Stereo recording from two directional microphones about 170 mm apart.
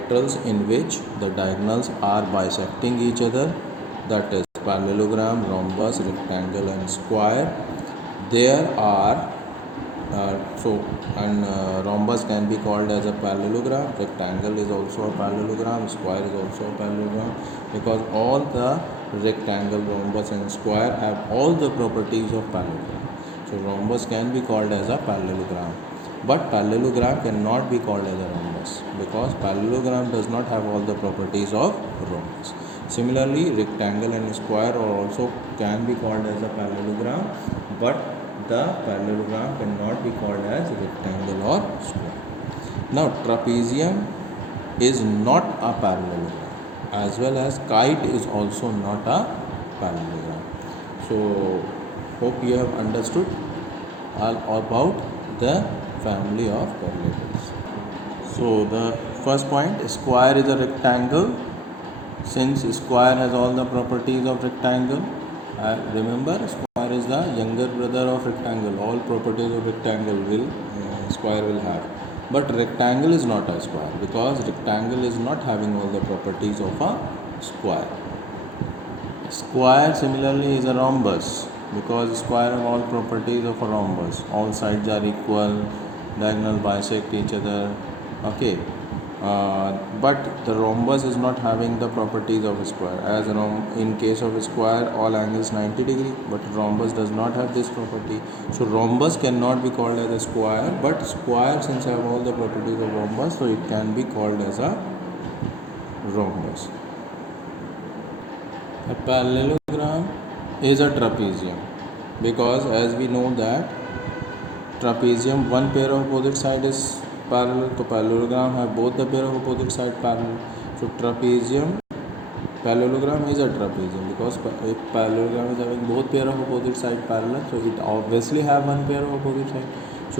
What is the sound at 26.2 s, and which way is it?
A man's voice, 30° right (ahead or behind).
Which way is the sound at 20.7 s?
40° right (ahead or behind).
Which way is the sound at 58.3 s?
15° right (ahead or behind).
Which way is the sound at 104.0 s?
35° right (ahead or behind).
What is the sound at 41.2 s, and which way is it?
A man's voice, 35° right (ahead or behind).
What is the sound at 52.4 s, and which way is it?
Speech, 30° right (ahead or behind).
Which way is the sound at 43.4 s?
35° right (ahead or behind).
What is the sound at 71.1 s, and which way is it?
A man's voice, 35° right (ahead or behind).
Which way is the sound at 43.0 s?
35° right (ahead or behind).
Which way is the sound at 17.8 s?
25° right (ahead or behind).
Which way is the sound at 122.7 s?
30° right (ahead or behind).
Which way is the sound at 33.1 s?
35° right (ahead or behind).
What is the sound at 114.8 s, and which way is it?
A man's voice, 25° right (ahead or behind).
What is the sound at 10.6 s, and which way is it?
Speech, 40° right (ahead or behind).